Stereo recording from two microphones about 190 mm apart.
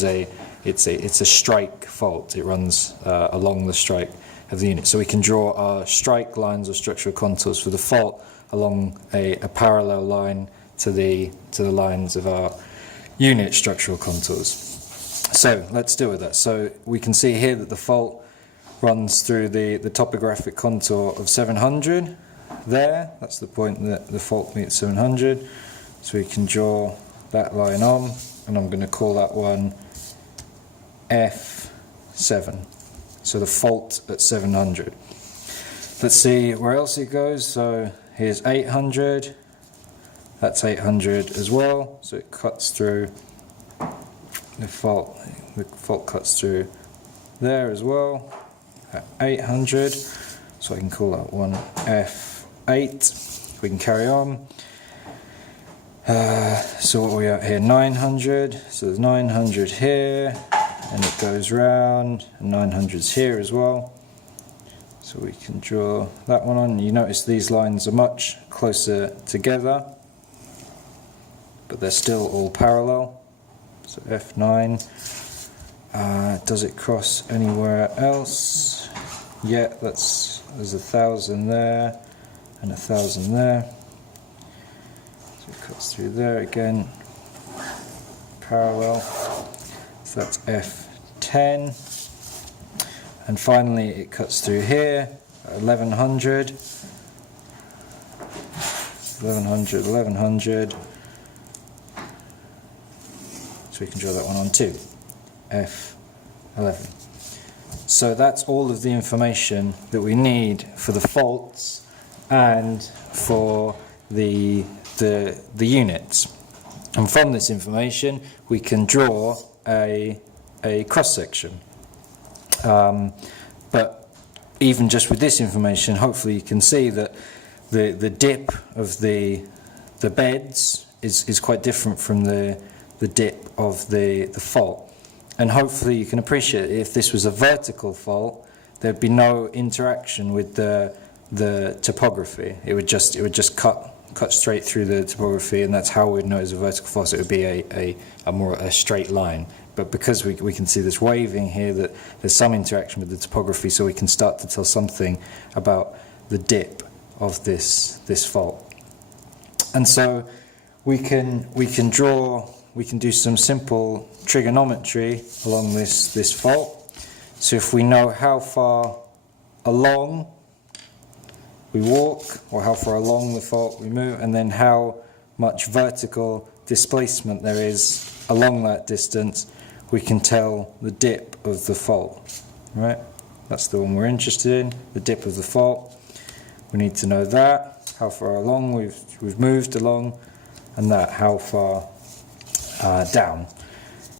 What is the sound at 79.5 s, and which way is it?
Speech, 55° left (ahead or behind).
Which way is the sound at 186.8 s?
55° left (ahead or behind).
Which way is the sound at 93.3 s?
55° left (ahead or behind).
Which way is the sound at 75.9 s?
60° left (ahead or behind).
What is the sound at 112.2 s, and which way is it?
A man's voice, 50° left (ahead or behind).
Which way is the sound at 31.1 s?
60° left (ahead or behind).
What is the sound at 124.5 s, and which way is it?
Speech, 60° left (ahead or behind).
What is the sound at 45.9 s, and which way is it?
Speech, 60° left (ahead or behind).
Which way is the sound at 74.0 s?
60° left (ahead or behind).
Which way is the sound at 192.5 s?
60° left (ahead or behind).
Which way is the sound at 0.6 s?
55° left (ahead or behind).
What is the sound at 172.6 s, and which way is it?
Speech, 60° left (ahead or behind).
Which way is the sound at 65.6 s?
55° left (ahead or behind).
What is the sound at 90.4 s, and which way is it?
Speech, 55° left (ahead or behind).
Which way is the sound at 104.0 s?
60° left (ahead or behind).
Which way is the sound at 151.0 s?
55° left (ahead or behind).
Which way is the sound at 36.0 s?
60° left (ahead or behind).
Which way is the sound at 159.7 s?
55° left (ahead or behind).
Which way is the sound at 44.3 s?
60° left (ahead or behind).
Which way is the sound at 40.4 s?
55° left (ahead or behind).